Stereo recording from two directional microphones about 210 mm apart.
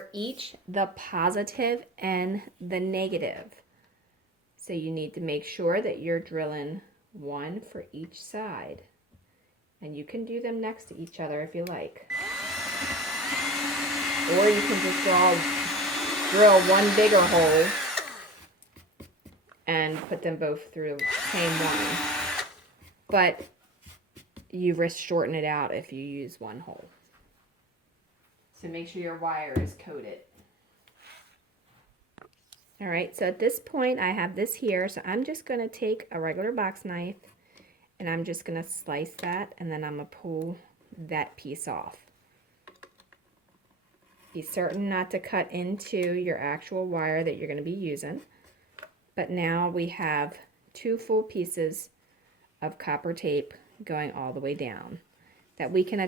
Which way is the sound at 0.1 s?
20° right (ahead or behind).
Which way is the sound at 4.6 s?
45° right (ahead or behind).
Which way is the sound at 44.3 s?
45° right (ahead or behind).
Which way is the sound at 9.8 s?
45° right (ahead or behind).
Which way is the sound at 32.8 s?
45° right (ahead or behind).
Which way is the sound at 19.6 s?
45° right (ahead or behind).